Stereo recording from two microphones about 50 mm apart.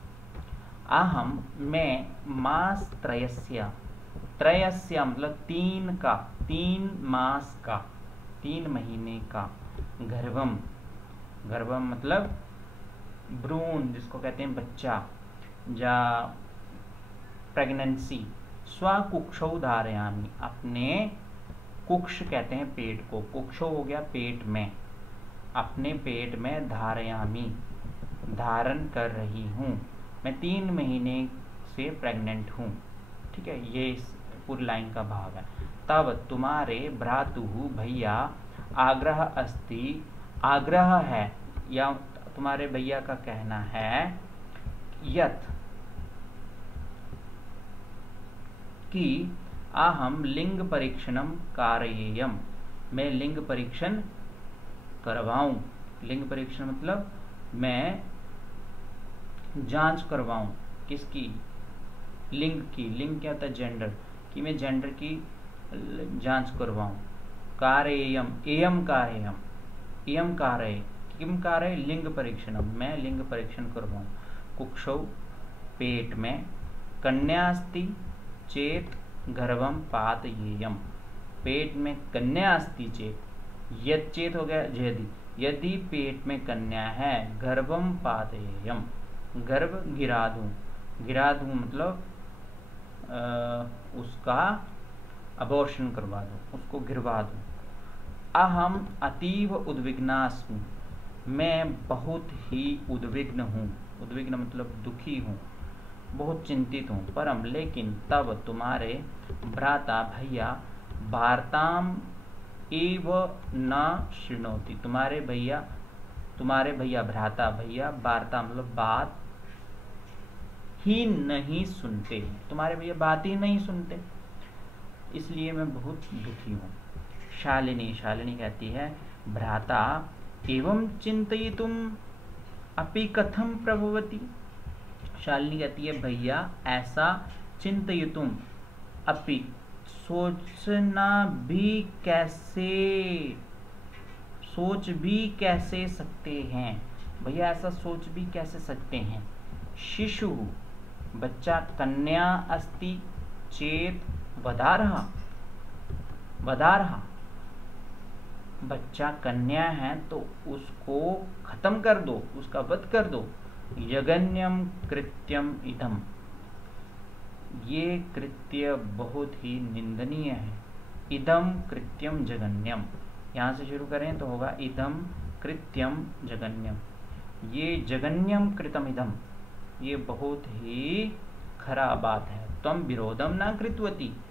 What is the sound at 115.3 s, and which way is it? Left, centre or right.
Speech, centre.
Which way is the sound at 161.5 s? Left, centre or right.
Centre.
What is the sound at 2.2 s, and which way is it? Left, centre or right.
Speech, centre.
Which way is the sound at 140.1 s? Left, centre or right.
Centre.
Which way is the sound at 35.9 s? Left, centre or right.
Centre.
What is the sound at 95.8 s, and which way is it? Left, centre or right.
Speech, centre.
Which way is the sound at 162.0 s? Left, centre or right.
Centre.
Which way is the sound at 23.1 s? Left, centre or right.
Centre.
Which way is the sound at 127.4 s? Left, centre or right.
Centre.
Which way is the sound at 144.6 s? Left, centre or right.
Centre.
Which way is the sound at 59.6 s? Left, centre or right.
Centre.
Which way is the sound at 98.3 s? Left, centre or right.
Centre.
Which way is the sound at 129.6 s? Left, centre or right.
Centre.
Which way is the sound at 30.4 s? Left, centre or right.
Centre.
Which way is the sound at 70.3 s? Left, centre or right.
Centre.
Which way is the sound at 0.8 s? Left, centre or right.
Centre.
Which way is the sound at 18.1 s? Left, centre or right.
Right.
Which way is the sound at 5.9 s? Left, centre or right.
Centre.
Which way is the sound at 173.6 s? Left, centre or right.
Centre.